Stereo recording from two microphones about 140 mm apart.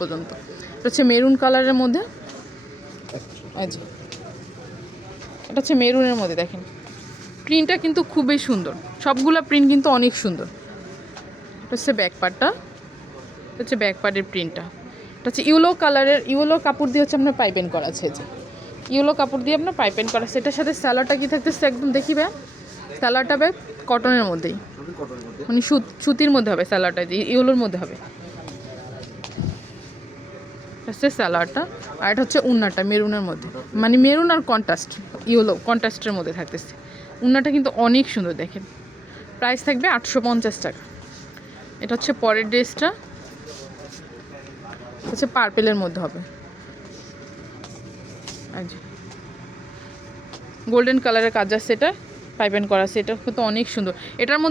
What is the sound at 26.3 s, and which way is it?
A woman's voice, 10° left (ahead or behind).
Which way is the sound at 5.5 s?
20° left (ahead or behind).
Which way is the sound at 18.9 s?
5° left (ahead or behind).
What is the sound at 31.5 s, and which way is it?
Speech, 20° left (ahead or behind).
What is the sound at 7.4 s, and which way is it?
Speech, 5° left (ahead or behind).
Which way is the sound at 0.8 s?
25° left (ahead or behind).